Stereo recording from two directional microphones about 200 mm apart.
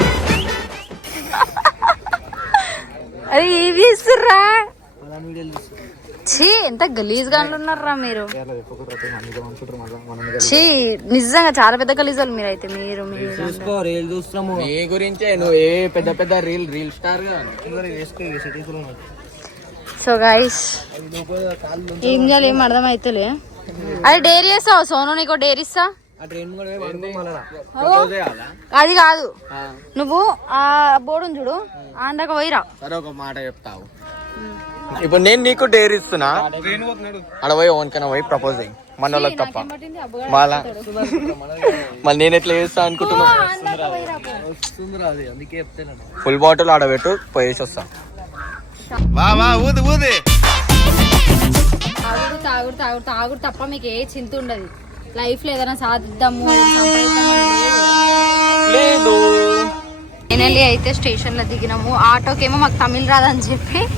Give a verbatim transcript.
అది ఏవి ఇస్తుర్రా? ఛీ, ఎంత గలీజ్ గా ఉన్నారా మీరు. ఛీ, నిజంగా చాలా పెద్ద గలీజాలు మీరైతే. మీరు పెద్ద పెద్ద reel reel star. So guys ఏం చేయాలి ఏం అర్థం అవుతలే. అరే డైరీ ఇస్తావా సోను? నీకు డైరీ ఇస్తా. అది కాదు, నువ్వు ఆ బోర్డు చూడు, ఆండక పోయిరా. సరే ఒక మాట చెప్తావు. ఇప్పుడు నేను నీకు డైరీ ఇస్తున్నా, అక్కడ పోయి ఓన్కన్నా పోయి ప్రపోజ్ అయ్యి మన వాళ్ళకి తప్ప. మళ్ళా మళ్ళీ నేను ఎట్లా చేస్తా అనుకుంటున్నా. ఫుల్ బాటిల్ ఆడబెట్టు, పోయేసి వస్తా. తాగుడు తాగుడు తాగుడు తాగుడు తప్ప మీకు ఏ చింత ఉండదు లైఫ్ లో. ఏదైనా సాధిద్దాము లేదు. ఫైనల్లీ అయితే స్టేషన్ లో దిగినాము. ఆటోకేమో మాకు తమిళ్ రాదని చెప్పి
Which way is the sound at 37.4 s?
20° left (ahead or behind).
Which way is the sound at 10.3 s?
20° left (ahead or behind).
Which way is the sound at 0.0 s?
Centre (ahead or behind).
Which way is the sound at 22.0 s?
35° left (ahead or behind).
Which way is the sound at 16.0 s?
40° left (ahead or behind).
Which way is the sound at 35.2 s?
20° left (ahead or behind).